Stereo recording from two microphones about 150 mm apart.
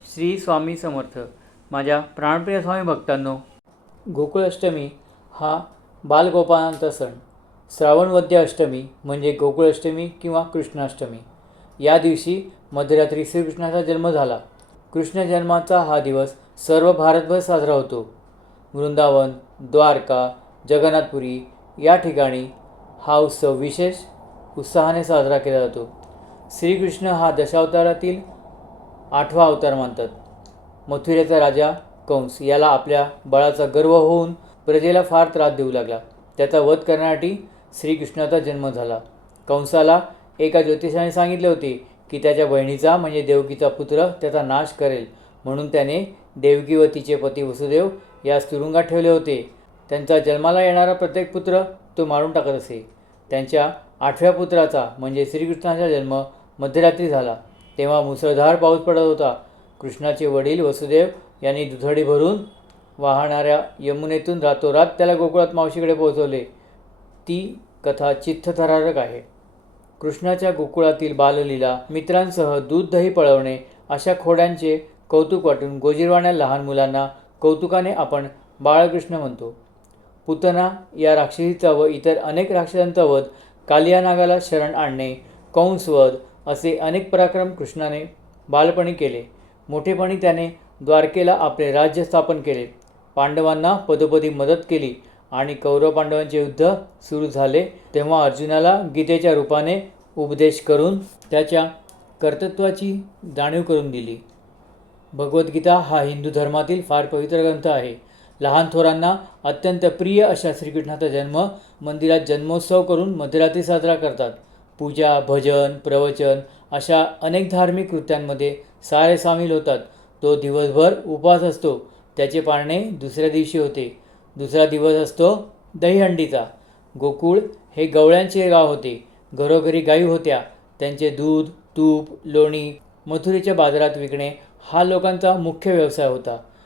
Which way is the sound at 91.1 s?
45° left (ahead or behind).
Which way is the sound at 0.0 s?
10° left (ahead or behind).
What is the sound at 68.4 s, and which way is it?
Speech, 40° left (ahead or behind).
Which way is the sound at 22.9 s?
40° left (ahead or behind).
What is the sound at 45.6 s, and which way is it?
Speech, 40° left (ahead or behind).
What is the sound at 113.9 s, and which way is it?
Speech, 45° left (ahead or behind).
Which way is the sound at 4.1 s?
40° left (ahead or behind).